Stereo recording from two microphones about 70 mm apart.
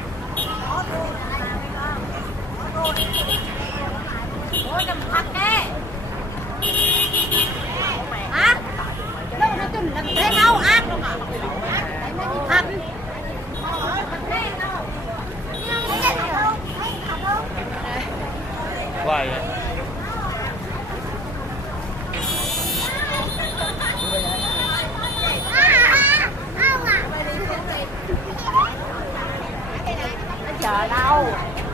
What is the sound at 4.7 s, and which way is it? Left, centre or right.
Vehicle, left.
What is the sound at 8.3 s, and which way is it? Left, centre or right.
Duck, centre.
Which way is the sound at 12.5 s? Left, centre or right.
Centre.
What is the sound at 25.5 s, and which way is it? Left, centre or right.
Children playing, right.